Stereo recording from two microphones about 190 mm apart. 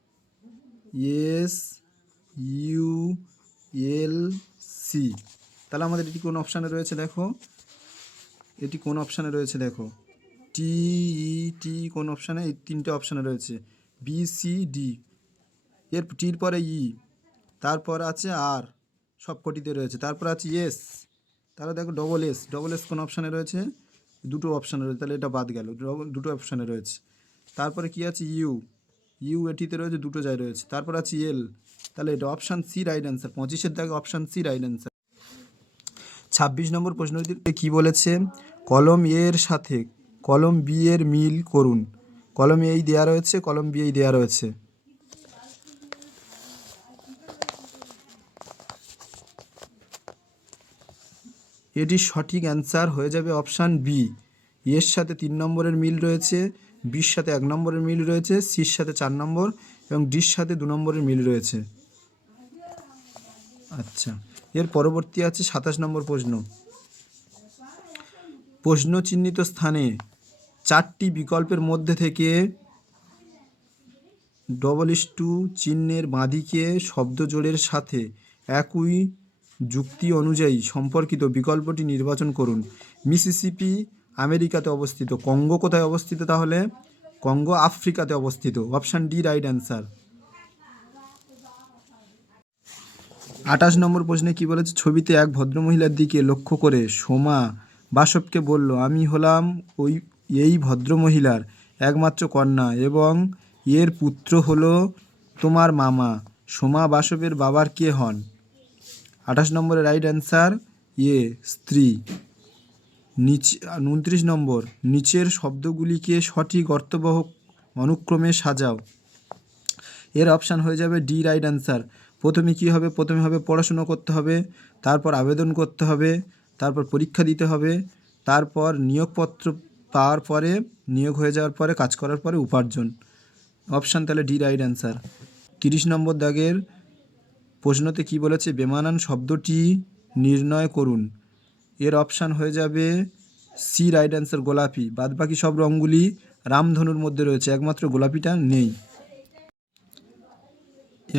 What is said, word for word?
S U L C. তাহলে আমাদের এটি কোন অপশানে রয়েছে দেখো, এটি কোন অপশানে রয়েছে দেখো, টি ই টি কোন অপশানে, এই তিনটে অপশানে রয়েছে, বি সি ডি, এর টির পরে ই, তারপর আছে আর, সব কটিতে রয়েছে, তারপর আছে এস। তাহলে দেখো ডবল এস, ডবল এস কোন অপশানে রয়েছে, দুটো অপশানে রয়েছে, তাহলে এটা বাদ গেল, দুটো অপশানে রয়েছে। তারপরে কি আছে ইউ, ইউ এটিতে রয়েছে, দুটো যায় রয়েছে। তারপর আছে এল, তাহলে এটা অপশান সি রাইট অ্যান্সার, পঁচিশের দেখো অপশান সি রাইট অ্যান্সার। ছাব্বিশ নম্বর প্রশ্নটিতে কি বলেছে, কলম এ এর সাথে কলম বি এর মিল করুন। কলম এই দেওয়া রয়েছে, কলম বি এই দেওয়া রয়েছে। এটির সঠিক অ্যান্সার হয়ে যাবে অপশান বি। এর সাথে তিন নম্বরের মিল রয়েছে, বির সাথে এক নম্বরের মিল রয়েছে, সির সাথে চার নম্বর এবং ডির সাথে দু নম্বরের মিল রয়েছে। আচ্ছা, এর পরবর্তী আছে সাতাশ নম্বর প্রশ্ন। প্রশ্ন চিহ্নিত স্থানে চারটি বিকল্পের মধ্যে থেকে ডবল ইস টু চিহ্নের বাঁদিকে শব্দজোড়ের সাথে একই যুক্তি অনুযায়ী সম্পর্কিত বিকল্পটি নির্বাচন করুন। মিসিসিপি আমেরিকাতে অবস্থিত, কঙ্গো কোথায় অবস্থিত, তাহলে কঙ্গো আফ্রিকাতে অবস্থিত, অপশান ডি রাইট অ্যান্সার। আঠাশ নম্বর প্রশ্নে কি বলেছে, ছবিতে এক ভদ্রমহিলার দিকে লক্ষ্য করে সোমা বাসবকে বলল, আমি হলাম ওই এই ভদ্রমহিলার একমাত্র কন্যা এবং এর পুত্র হলো তোমার মামা। সোমা বাসবের বাবার কে হন? আঠাশ নম্বরের রাইট অ্যান্সার এ স্ত্রী। নিচে উনত্রিশ নম্বর, নিচের শব্দগুলিকে সঠিক অর্থবহ অনুক্রমে সাজাও। এর অপশান হয়ে যাবে ডি রাইট অ্যান্সার। প্রথমে কি হবে, প্রথমে হবে পড়াশুনো করতে হবে, তারপর আবেদন করতে হবে, তারপর পরীক্ষা দিতে হবে, তারপর নিয়োগপত্র পাওয়ার পরে, নিয়োগ হয়ে যাওয়ার পরে, কাজ করার পরে উপার্জন। অপশান তাহলে ডি রাইট অ্যান্সার। তিরিশ নম্বর দাগের প্রশ্নতে কি বলেছে, বেমানান শব্দটি নির্ণয় করুন। এর অপশান হয়ে যাবে সি রাইট অ্যান্সার, গোলাপি। বাদবাকি সব রঙগুলি রামধনুর মধ্যে রয়েছে, একমাত্র গোলাপিটা নেই।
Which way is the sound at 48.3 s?
10° left (ahead or behind).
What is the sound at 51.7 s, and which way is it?
Speech, 10° left (ahead or behind).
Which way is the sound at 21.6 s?
10° left (ahead or behind).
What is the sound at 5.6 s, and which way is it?
Mantra, 10° left (ahead or behind).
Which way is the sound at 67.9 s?
5° left (ahead or behind).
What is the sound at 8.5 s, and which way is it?
Mantra, 5° left (ahead or behind).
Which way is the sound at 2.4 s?
10° left (ahead or behind).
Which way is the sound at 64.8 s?
10° left (ahead or behind).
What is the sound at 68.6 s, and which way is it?
Speech, 5° left (ahead or behind).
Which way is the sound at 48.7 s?
25° left (ahead or behind).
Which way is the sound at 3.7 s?
10° left (ahead or behind).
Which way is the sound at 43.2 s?
10° left (ahead or behind).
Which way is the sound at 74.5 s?
10° left (ahead or behind).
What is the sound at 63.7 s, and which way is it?
Speech, 10° left (ahead or behind).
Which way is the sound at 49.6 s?
Centre (ahead or behind).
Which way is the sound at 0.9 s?
10° left (ahead or behind).